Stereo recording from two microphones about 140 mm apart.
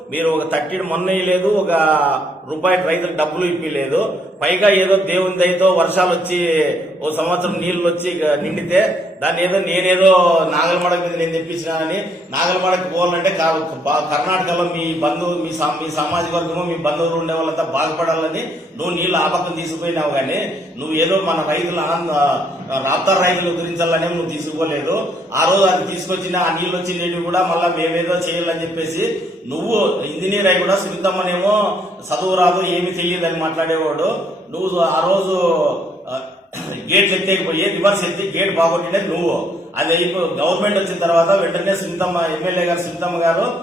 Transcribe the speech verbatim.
మీరు ఒక తట్టిడి మొన్న లేదు, ఒక రూపాయి రైతులకు డబ్బులు ఇప్పలేదు. పైగా ఏదో దేవుని దయతో వర్షాలు వచ్చి ఓ సంవత్సరం నీళ్లు వచ్చి నిండితే దాన్ని ఏదో నేనేదో నాగలమడక మీద నేను తెప్పించినానని నాగలమడకు పోవాలంటే కర్ణాటకలో మీ బంధువు మీ మీ సామాజిక వర్గము మీ బంధువులు ఉండే వాళ్ళంతా బాగుపడాలని నువ్వు నీళ్లు ఆపక్కన తీసుకుపోయినావు. కానీ నువ్వు ఏదో మన రైతుల రాప్తార్ రైతుల గురించాలనే నువ్వు తీసుకుపోలేదు. ఆ రోజు అది తీసుకొచ్చిన ఆ నీళ్ళు వచ్చి నీళ్ళు కూడా మళ్ళీ మేమేదో చేయాలని చెప్పేసి నువ్వు ఇంజనీర్ అయి కూడా సునీతమ్మనేమో చదువు రాదు ఏమి తెలియదని మాట్లాడేవాడు. నువ్వు ఆ రోజు గేట్లు ఎత్తేకపోయి రివర్స్ ఎత్తి గేట్ బాగొట్టినది నువ్వు. అది గవర్నమెంట్ వచ్చిన తర్వాత వెంటనే సునీతమ్మ ఎమ్మెల్యే గారు సునీతమ్మ గారు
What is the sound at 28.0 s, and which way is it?
A man's voice, 20° right (ahead or behind).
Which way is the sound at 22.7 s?
20° right (ahead or behind).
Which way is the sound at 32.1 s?
20° right (ahead or behind).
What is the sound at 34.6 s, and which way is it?
A man's voice, 15° right (ahead or behind).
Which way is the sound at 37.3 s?
20° right (ahead or behind).